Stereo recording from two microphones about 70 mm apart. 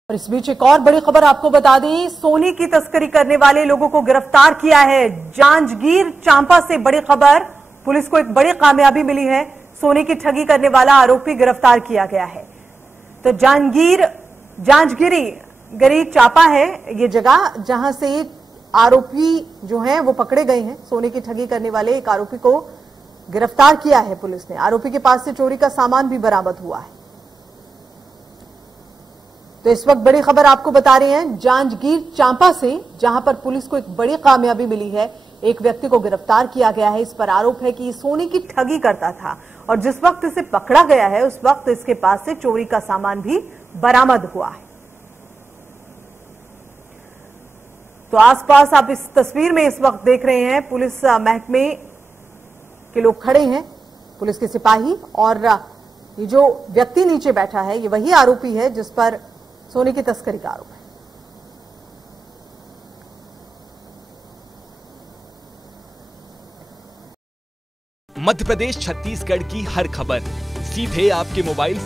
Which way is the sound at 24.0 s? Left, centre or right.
Centre.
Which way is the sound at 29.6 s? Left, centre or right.
Centre.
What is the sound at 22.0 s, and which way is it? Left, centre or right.
Speech, centre.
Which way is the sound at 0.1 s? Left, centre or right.
Centre.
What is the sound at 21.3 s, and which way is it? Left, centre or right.
Speech, right.